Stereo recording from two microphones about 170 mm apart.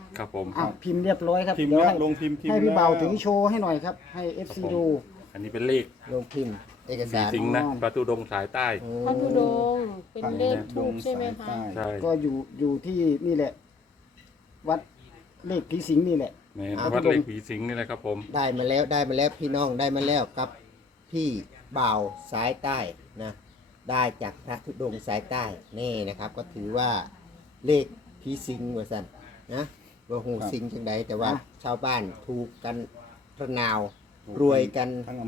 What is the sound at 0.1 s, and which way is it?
A man's voice, 5° left (ahead or behind).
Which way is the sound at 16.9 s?
5° right (ahead or behind).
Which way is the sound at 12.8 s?
10° left (ahead or behind).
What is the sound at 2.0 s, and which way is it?
A man's voice, 60° right (ahead or behind).